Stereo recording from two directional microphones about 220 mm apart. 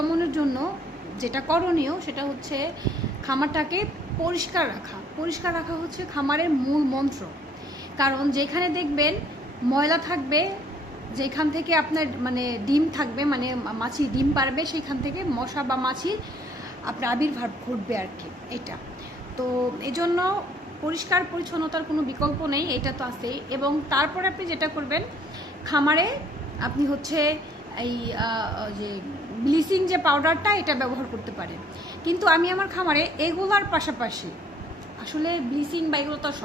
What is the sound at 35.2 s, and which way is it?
Speech, 20° right (ahead or behind).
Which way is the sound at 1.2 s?
15° right (ahead or behind).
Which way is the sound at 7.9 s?
15° right (ahead or behind).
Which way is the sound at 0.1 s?
15° right (ahead or behind).